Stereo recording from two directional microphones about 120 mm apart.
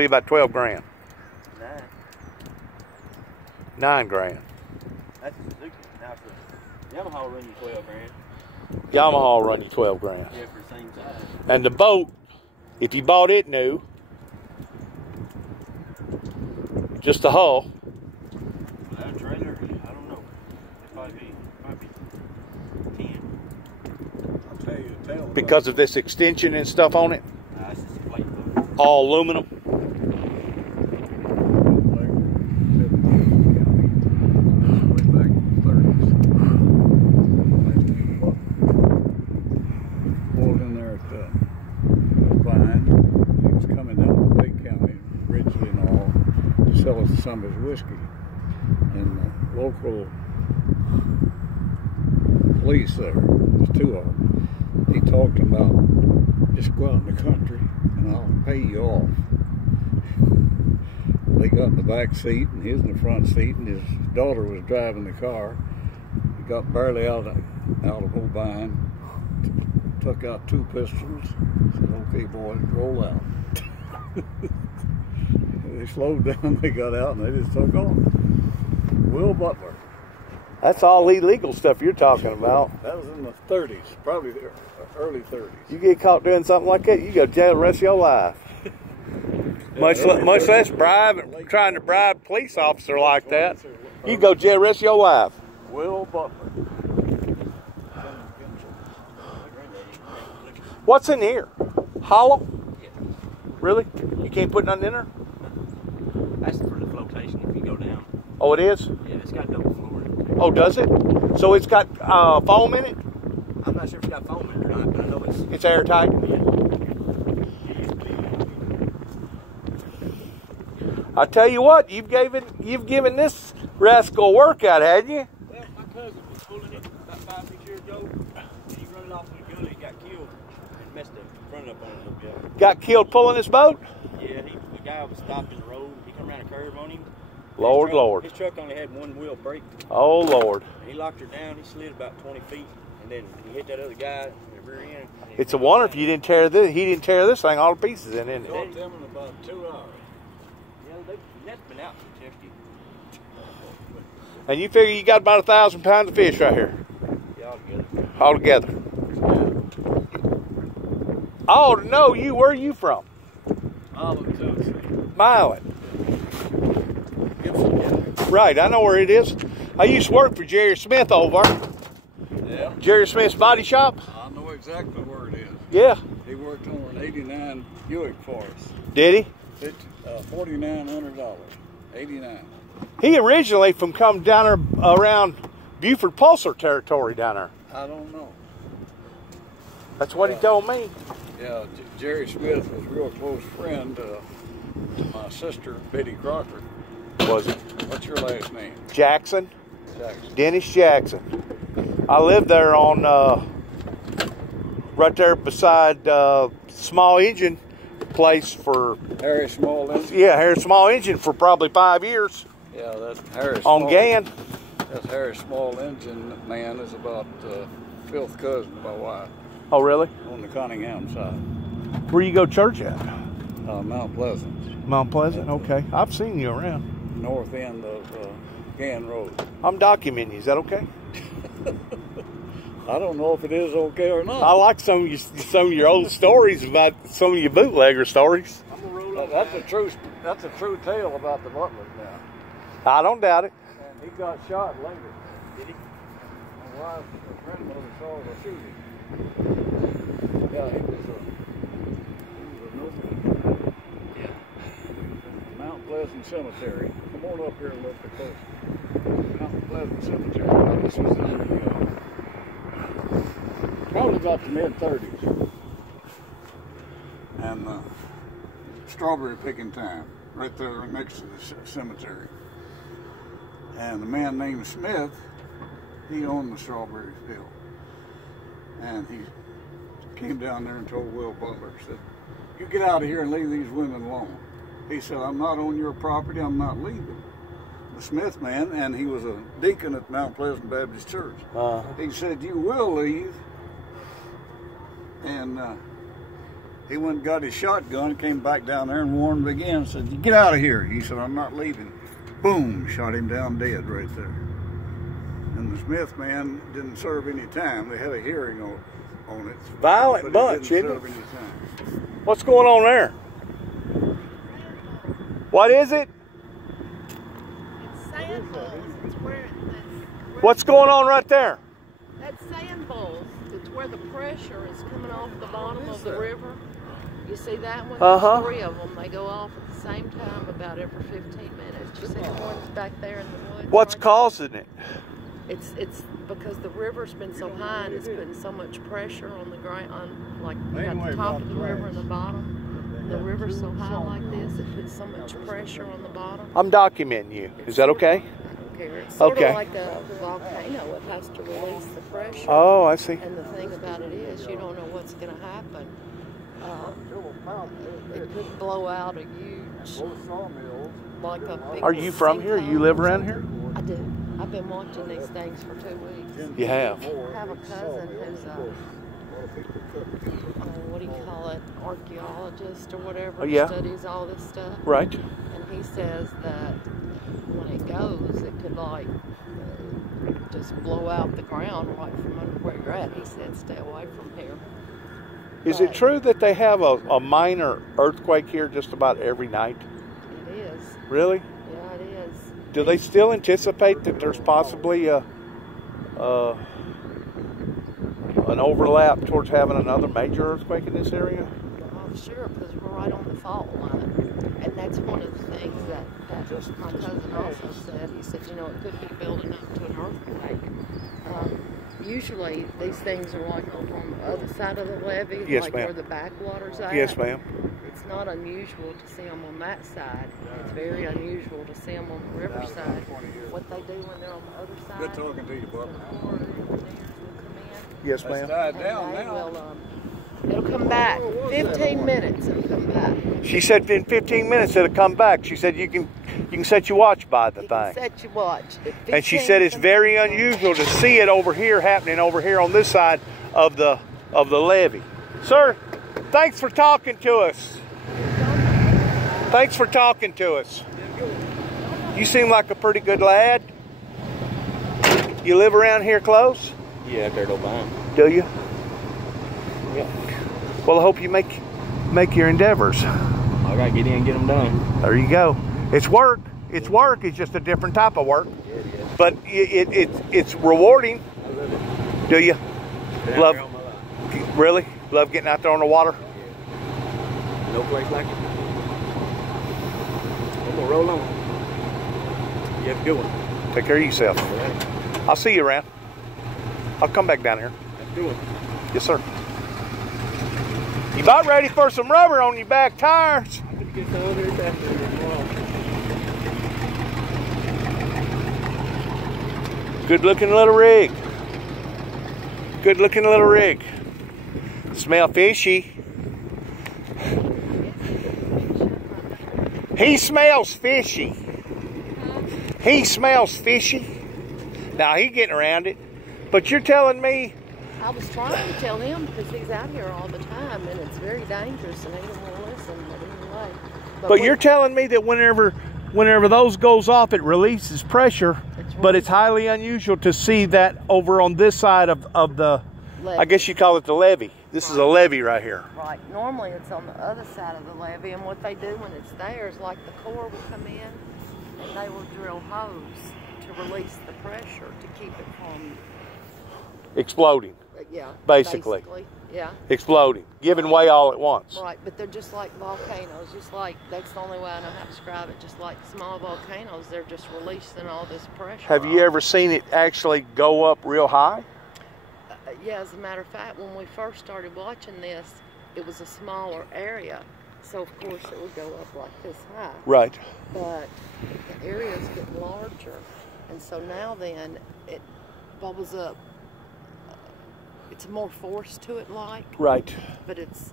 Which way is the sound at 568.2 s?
65° left (ahead or behind).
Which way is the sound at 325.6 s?
5° left (ahead or behind).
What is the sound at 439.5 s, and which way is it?
Speech, 85° left.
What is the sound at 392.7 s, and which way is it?
Speech, 90° left.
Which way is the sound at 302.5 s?
35° left (ahead or behind).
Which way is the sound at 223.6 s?
15° left (ahead or behind).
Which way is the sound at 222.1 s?
65° left (ahead or behind).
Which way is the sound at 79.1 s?
25° left (ahead or behind).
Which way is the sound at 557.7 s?
Centre (ahead or behind).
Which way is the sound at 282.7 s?
45° left (ahead or behind).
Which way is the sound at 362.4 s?
45° left (ahead or behind).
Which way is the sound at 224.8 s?
90° left.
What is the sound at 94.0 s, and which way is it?
Speech, 45° left (ahead or behind).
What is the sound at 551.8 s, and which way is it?
Speech, centre (ahead or behind).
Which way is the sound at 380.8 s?
5° left (ahead or behind).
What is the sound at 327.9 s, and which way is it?
Speech, 25° left (ahead or behind).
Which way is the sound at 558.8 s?
25° left (ahead or behind).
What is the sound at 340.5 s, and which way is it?
Speech, 5° right (ahead or behind).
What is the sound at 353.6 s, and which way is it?
Speech, centre (ahead or behind).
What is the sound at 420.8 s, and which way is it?
Speech, 15° left (ahead or behind).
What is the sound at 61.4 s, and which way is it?
Speech, 25° left (ahead or behind).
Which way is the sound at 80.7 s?
90° left.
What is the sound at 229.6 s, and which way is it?
Speech, 90° left.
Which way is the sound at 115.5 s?
90° left.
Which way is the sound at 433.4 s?
90° left.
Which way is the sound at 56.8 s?
30° left (ahead or behind).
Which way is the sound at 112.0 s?
60° left (ahead or behind).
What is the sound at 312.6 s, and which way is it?
Speech, 90° left.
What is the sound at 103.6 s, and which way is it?
Speech, 50° left (ahead or behind).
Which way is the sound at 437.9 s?
20° left (ahead or behind).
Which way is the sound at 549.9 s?
50° left (ahead or behind).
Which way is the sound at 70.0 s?
25° left (ahead or behind).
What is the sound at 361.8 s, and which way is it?
A man's voice, 35° left (ahead or behind).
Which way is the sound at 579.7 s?
80° left.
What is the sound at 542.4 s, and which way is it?
Speech, 15° left (ahead or behind).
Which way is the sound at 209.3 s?
25° left (ahead or behind).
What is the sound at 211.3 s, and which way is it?
Speech, 35° left (ahead or behind).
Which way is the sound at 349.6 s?
30° left (ahead or behind).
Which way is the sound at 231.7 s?
10° left (ahead or behind).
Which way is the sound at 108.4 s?
55° left (ahead or behind).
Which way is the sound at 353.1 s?
15° left (ahead or behind).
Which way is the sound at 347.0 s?
60° left (ahead or behind).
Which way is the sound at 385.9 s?
65° left (ahead or behind).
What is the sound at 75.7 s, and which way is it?
Speech, 20° left (ahead or behind).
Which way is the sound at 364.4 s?
10° left (ahead or behind).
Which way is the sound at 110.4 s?
85° left.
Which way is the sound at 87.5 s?
90° left.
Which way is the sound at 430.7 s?
15° left (ahead or behind).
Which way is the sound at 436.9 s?
70° left (ahead or behind).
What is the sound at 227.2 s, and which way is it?
Speech, 15° left (ahead or behind).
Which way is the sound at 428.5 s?
10° right (ahead or behind).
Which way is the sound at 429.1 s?
15° left (ahead or behind).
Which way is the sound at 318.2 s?
Centre (ahead or behind).